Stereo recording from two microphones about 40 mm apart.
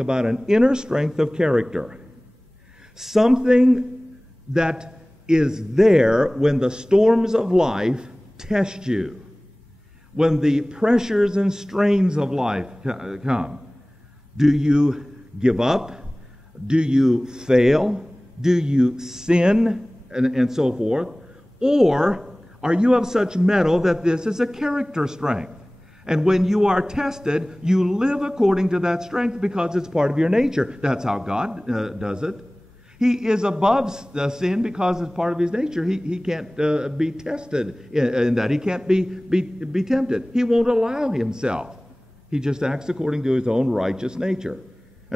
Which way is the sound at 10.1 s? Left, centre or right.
Centre.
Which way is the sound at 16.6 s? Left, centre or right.
Right.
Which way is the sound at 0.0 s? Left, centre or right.
Centre.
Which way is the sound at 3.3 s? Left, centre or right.
Centre.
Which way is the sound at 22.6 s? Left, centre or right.
Right.